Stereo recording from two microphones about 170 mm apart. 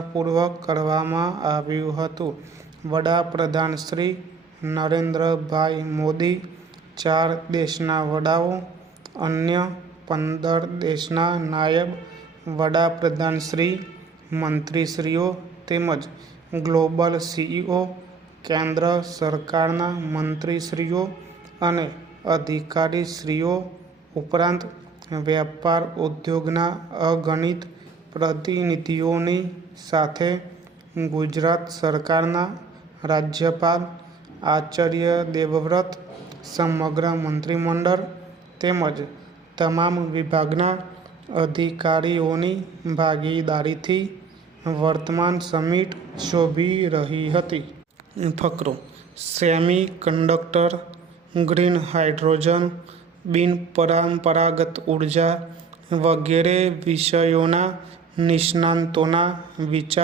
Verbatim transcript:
પૂર્વક કરવામાં આવ્યું હતું. વડાપ્રધાન શ્રી નરેન્દ્રભાઈ મોદી ચાર દેશના વડાઓ, અન્ય પંદર દેશના નાયબ વડાપ્રધાનશ્રી, મંત્રીશ્રીઓ તેમજ ગ્લોબલ સીઈઓ, કેન્દ્ર સરકારના મંત્રીશ્રીઓ અને અધિકારીશ્રીઓ ઉપરાંત વેપાર ઉદ્યોગના અગણિત પ્રતિનિધિઓની સાથે ગુજરાત સરકારના રાજ્યપાલ આચાર્ય દેવવ્રત, સમગ્ર મંત્રીમંડળ તેમજ તમામ વિભાગના અધિકારીઓની ભાગીદારીથી વર્તમાન સમિટ શોભી રહી હતી. ફકરો: સેમી કંડક્ટર, ગ્રીન હાઇડ્રોજન, બિનપરંપરાગત ઉર્જા વગેરે વિષયોના નિષ્ણાતોના વિચાર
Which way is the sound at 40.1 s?
35° right (ahead or behind).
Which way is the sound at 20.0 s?
15° right (ahead or behind).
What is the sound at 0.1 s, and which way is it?
Speech, 20° right (ahead or behind).